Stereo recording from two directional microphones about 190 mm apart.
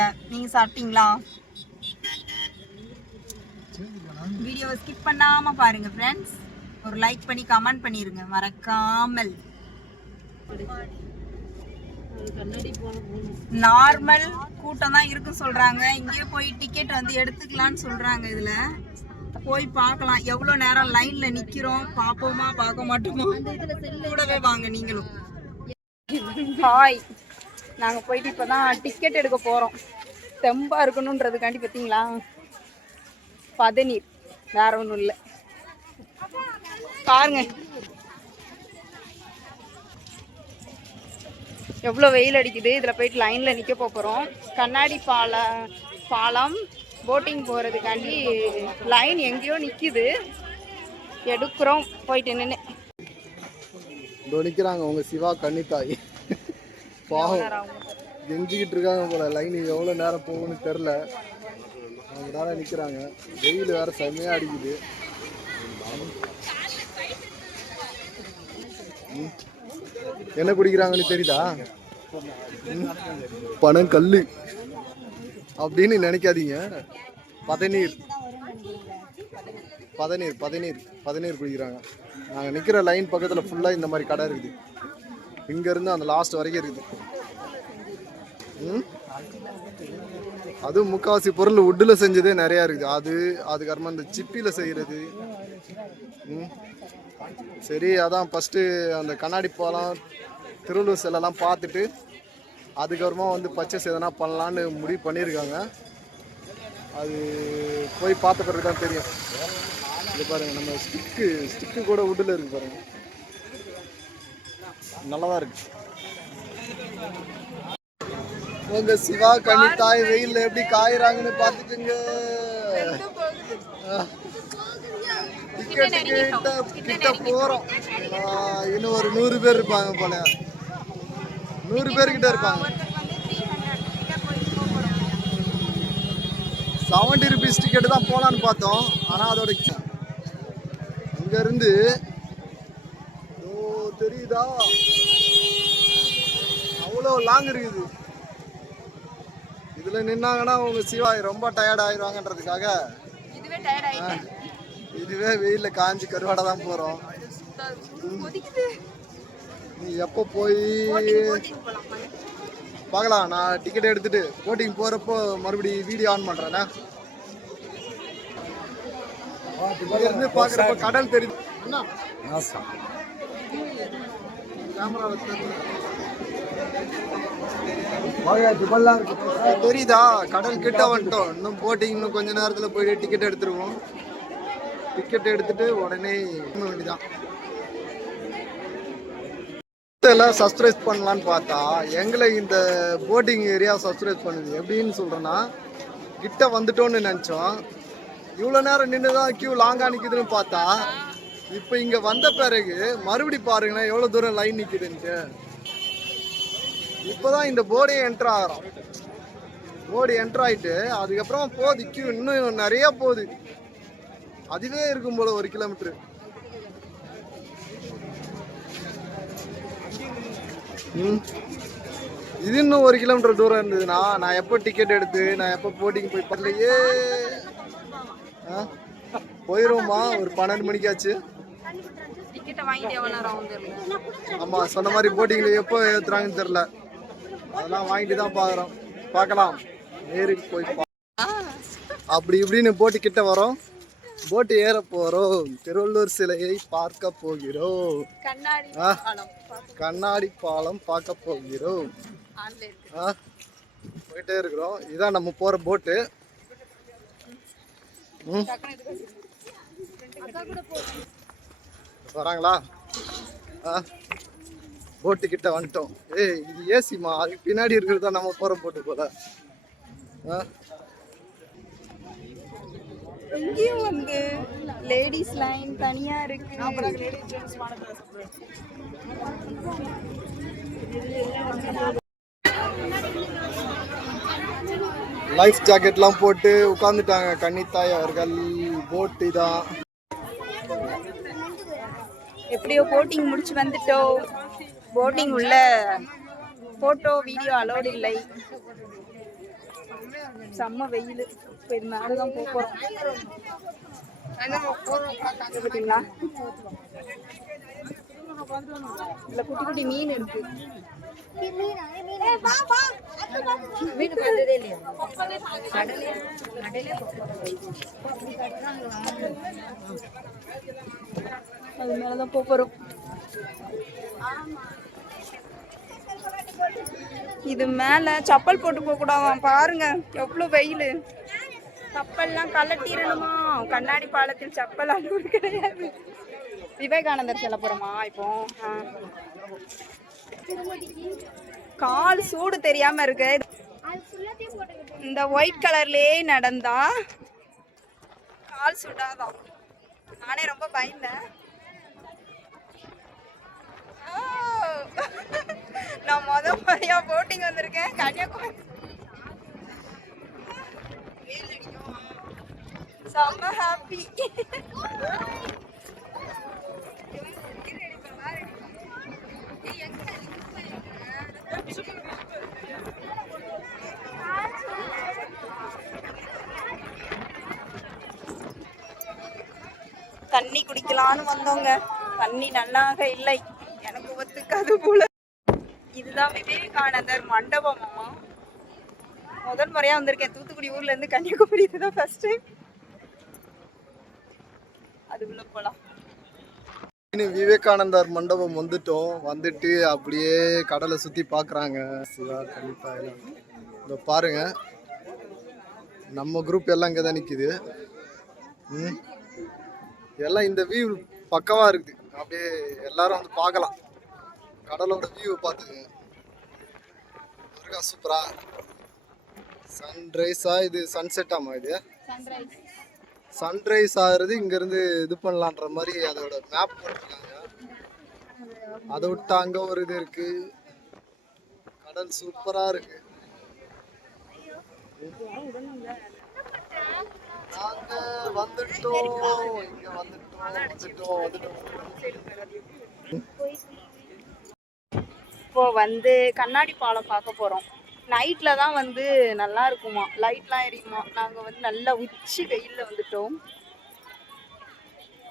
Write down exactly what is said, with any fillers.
நீங்க சாப்பிட்டீங்களா? வீடியோவை ஸ்கிப் பண்ணாம பாருங்க ஃப்ரெண்ட்ஸ். ஒரு லைக் பண்ணி கமெண்ட் பண்ணிருங்க மறக்காமல். நார்மல் கூட்டம் தான் இருக்கு சொல்றாங்க. இங்கே போய் டிக்கெட் வந்து எடுத்துக்கலாம்னு சொல்றாங்க. இதுல போய் பார்க்கலாம் எவ்வளவு நேரம் லைன்ல நிக்கிறோம். பாப்போமா பார்க்க மாட்டோமா? கூடவே வாங்க நீங்களும். ஹாய், நாங்க போயிட்டு இப்பதான் டிக்கெட் எடுக்க போறோம். தெம்பா இருக்கணும்ன்றதுக்காண்டி பார்த்தீங்களா பதநீர், வேற ஒன்றும் இல்லை. பாருங்க எவ்வளோ வெயில் அடிக்குது. இதில் போயிட்டு லைனில் நிற்க போகிறோம். கண்ணாடி பால பாலம் போட்டிங் போகிறதுக்காண்டி லைன் எங்கேயோ நிற்கிது. எடுக்கிறோம் போயிட்டு நின்று. நிற்கிறாங்க உங்கள் சிவா கன்னித்தாய் பாவம் கெஞ்சிக்கிட்டு இருக்காங்க போல. லைன் எவ்வளோ நேரம் போகும்னு தெரில. அவங்க நேரம் நிற்கிறாங்க. வெயில் வேறு செம்மையாக அடிக்குது. என்ன குடிக்கிறாங்கன்னு தெரியுதா? பணம் கல்லு அப்படின்னு நினைக்காதீங்க. பதநீர் பதநீர் பதநீர் பதநீர் குடிக்கிறாங்க. நாங்கள் நிற்கிற லைன் பக்கத்தில் ஃபுல்லாக இந்த மாதிரி கடை இருக்குது. இங்கேருந்து அந்த லாஸ்ட் வரைக்கும் இருக்குது. ம் அதுவும் முக்கால்வாசி பொருள் உட்டில் செஞ்சதே நிறையா இருக்குது. அது அதுக்கப்புறமா இந்த சிப்பியில் செய்கிறது. ம் சரி, அதான் ஃபஸ்ட்டு அந்த கண்ணாடி பாலம் திருவள்ளூர் சிலைலாம் பார்த்துட்டு அதுக்கப்புறமா வந்து பர்ச்சேஸ் எதனா பண்ணலான்னு முடிவு பண்ணியிருக்காங்க. அது போய் பார்த்த பிறகு தான் தெரியும். இது பாருங்கள், நம்ம ஸ்டிக்கு ஸ்டிக்கு கூட உட்டில் இருக்குது பாருங்கள். நல்லா தான் இருக்குது. உங்க சிவா கன்னித்தாய் வெயில்ல எப்படி காயறாங்கன்னு பாத்துக்கங்க. டிக்கெட் கிட்ட கிட்ட போறோம். இன்னும் ஒரு நூறு பேர் இருப்பாங்க போல. நூறு பேர் கிட்ட இருப்பாங்க. செவன்டி ருபீஸ் டிக்கெட் தான் போலான்னு பார்த்தோம். ஆனா அதோட இங்க இருந்து தெரியுதா அவ்வளோ லாங் இருக்குது. இதுல நின்னாங்கன்னா உங்க சிவாய் ரொம்ப டயர்ட் ஆயிடுவாங்கன்றதுக்காக இதுவே வெயில்ல காஞ்சி கருவாடை தான் போறோம். நீ எப்போ போய் பார்க்கலாம். நான் டிக்கெட் எடுத்துட்டு போட்டிங் போறப்போ மறுபடியும் வீடியோ ஆன் பண்றேன்னா இருந்து பாக்குறப்ப கடல் தெரியுது. தெரியுதா கடல் கிட்ட வந்துட்டோம். இன்னும் போட்டிங் இன்னும் கொஞ்ச நேரத்துல போயிட்டு டிக்கெட் எடுத்துருவோம். டிக்கெட் எடுத்துட்டு உடனே வேண்டிதான். எல்லாம் சப்ஸ்கிரைப் பண்ணலான்னு பார்த்தா எங்களை இந்த போட்டிங் ஏரியா சப்ஸ்கிரைப் பண்ணுது. எப்படின்னு சொல்றேன்னா கிட்ட வந்துட்டோன்னு நினைச்சோம். இவ்வளவு நேரம் நின்றுதான் கியூ லாங்கா நிக்குதுன்னு பார்த்தா இப்ப இங்க வந்த பிறகு மறுபடி பாருங்களேன் எவ்வளவு தூரம் லைன் நிக்குதுன்ட்டு. இப்போதான் இந்த போர்டே என்ட்ரு ஆகிறோம். போர்டு என்ட்ரு ஆகிட்டு அதுக்கப்புறம் போகுது கியூ இன்னும் நிறையா போகுது. அதுவே இருக்கும் போல ஒரு கிலோமீட்டரு. ம் இது இன்னும் ஒரு கிலோமீட்டர் தூரம் இருந்ததுன்னா நான் எப்போ டிக்கெட் எடுத்து நான் எப்போ போட்டிங் போய் பண்ணலையே போயிடுவோமா? ஒரு பன்னெண்டு மணிக்காச்சு. ஆமா சொன்ன மாதிரி போட்டிங்ல எப்போ ஏத்துறாங்கன்னு தெரியல. அதெல்லாம் வாங்கிட்டு தான் பாக்குறோம். பார்க்கலாம் நேருக்கு போய் அப்படி இப்படின்னு போட்டி கிட்ட வரோம். போட்டு ஏற போறோம். திருவள்ளுவர் சிலையை பார்க்க போகிறோம். கண்ணாடி பாலம் பார்க்க போகிறோம். போயிட்டே இருக்கிறோம். இதான் நம்ம போற போட்டு. வராங்களா? போட்டு கிட்ட வந்துட்டோம். ஏய் இது ஏசிமா, அதுக்கு பின்னாடி இருக்கிறது தான் நம்ம போற போட்டு போல. இங்கேயும் வந்து லேடிஸ் லைன் தனியா இருக்கு. லைஃப் ஜாக்கெட்லாம் போட்டு உட்காந்துட்டாங்க கன்னித்தாய் அவர்கள். போட்டு தான் எப்படியோ போட்டிங் முடிச்சு வந்துட்டோம். போட்டிங் உள்ள போட்டோ வீடியோ அலோடு இல்லை. செம்ம வெயில். இது மேலதான் போறோம். பார்த்தீங்களா இல்ல குட்டி குட்டி மீன் இருக்கு. அது மேலதான் போறோம். இது மேல சப்பல் போட்டு போக கூடாதான். பாருங்க எவ்வளவு வெயில். கப்பல்லாம் கலட்டிடணுமா? கண்ணாடி பாலத்தில் சப்பல் அனுமதி கிடையாது. விவேகானந்தர் செல்ல போறோமா இப்போ? கால் சூடு தெரியாம இருக்கு. இந்த ஒயிட் கலர்லயே நடந்தா கால் சுடாதான். நானே ரொம்ப பயந்தேன். நான் முத முறையா போட்டிங் வந்திருக்கேன் கன்னியாகுமரி. செம்ம ஹாப்பி. தண்ணி குடிக்கலான்னு வந்தோங்க. தண்ணி நல்லாக இல்லை. எனக்கு ஒத்துக்காது போல. இதுதான் விவேகானந்தர் மண்டபமா. முதல் முறையா வந்திருக்கேன் தூத்துக்குடி ஊர்ல இருந்து கன்னியாகுமரி. இதுதான் ஃபர்ஸ்ட் டைம். அதுக்குள்ள போலாம். விவேகானந்தர் மண்டபம் வந்துட்டோம். வந்துட்டு அப்படியே கடலை சுத்தி பாக்குறாங்க. சிவா கண்டிப்பா இத பாருங்க. நம்ம குரூப் எல்லாம் இங்கதான் நிக்குது. ம் எல்லாம் இந்த வியூ பக்கவா இருக்குது. அப்படியே எல்லாரும் வந்து பார்க்கலாம். கடலோட வியூ பார்த்துக்குங்க. சூப்பரா சன்ரைஸா இது சன்செட்டாமா? இது சன்ரைஸ் ஆகுறது இங்க இருந்து இது பண்ணலான்ற மாதிரி அதோட மேப் போட்டிருக்காங்க. அதை விட்டு அங்க ஒரு இது இருக்கு. கடல் சூப்பரா இருக்கு. நாங்க வந்துட்டோம். இங்க வந்துட்டோம் வந்துட்டோம் வந்துட்டோம். இப்போ வந்து கண்ணாடி பாலம் பார்க்க போறோம். நைட்ல தான் வந்து நல்லா இருக்குமா, லைட்லாம் எரியுமா. நாங்க வந்து நல்லா உச்சி வெயில்ல வந்துட்டோம்.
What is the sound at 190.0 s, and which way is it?
A man's voice, 15° left (ahead or behind).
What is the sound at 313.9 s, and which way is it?
A woman's voice, 55° left (ahead or behind).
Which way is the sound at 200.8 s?
5° left (ahead or behind).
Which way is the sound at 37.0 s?
Centre (ahead or behind).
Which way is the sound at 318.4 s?
55° left (ahead or behind).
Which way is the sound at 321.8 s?
25° left (ahead or behind).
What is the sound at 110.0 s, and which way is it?
Vehicle, 50° left (ahead or behind).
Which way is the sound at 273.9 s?
5° left (ahead or behind).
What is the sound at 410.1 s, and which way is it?
Speech, 5° left (ahead or behind).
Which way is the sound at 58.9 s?
30° left (ahead or behind).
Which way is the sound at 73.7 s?
25° right (ahead or behind).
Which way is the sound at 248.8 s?
5° right (ahead or behind).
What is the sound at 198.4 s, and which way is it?
Speech, 15° left (ahead or behind).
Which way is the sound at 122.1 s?
30° left (ahead or behind).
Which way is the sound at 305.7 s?
20° left (ahead or behind).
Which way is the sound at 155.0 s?
15° left (ahead or behind).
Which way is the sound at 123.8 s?
30° left (ahead or behind).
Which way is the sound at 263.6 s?
Centre (ahead or behind).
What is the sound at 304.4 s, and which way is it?
Speech, 50° left (ahead or behind).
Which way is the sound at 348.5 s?
5° left (ahead or behind).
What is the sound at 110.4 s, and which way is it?
Speech, 55° left (ahead or behind).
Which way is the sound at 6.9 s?
10° left (ahead or behind).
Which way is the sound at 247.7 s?
Centre (ahead or behind).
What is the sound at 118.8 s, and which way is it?
Speech, 15° left (ahead or behind).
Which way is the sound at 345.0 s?
Centre (ahead or behind).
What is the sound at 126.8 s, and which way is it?
Speech, centre (ahead or behind).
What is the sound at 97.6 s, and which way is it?
Speech, 5° left (ahead or behind).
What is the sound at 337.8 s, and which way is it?
Speech, 5° left (ahead or behind).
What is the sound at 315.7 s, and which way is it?
Speech, 50° left (ahead or behind).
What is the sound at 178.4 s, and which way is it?
A man's voice, 25° left (ahead or behind).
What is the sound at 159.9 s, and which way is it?
Speech, 20° left (ahead or behind).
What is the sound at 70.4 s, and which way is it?
A man's voice, 5° left (ahead or behind).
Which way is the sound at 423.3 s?
5° right (ahead or behind).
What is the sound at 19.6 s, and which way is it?
Speech, 15° left (ahead or behind).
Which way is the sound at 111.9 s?
5° left (ahead or behind).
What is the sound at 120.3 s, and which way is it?
Speech, 15° left (ahead or behind).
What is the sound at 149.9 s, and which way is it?
Speech, centre (ahead or behind).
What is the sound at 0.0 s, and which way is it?
Speech, 10° left (ahead or behind).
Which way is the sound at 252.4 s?
15° left (ahead or behind).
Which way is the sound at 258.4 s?
45° left (ahead or behind).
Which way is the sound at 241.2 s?
15° left (ahead or behind).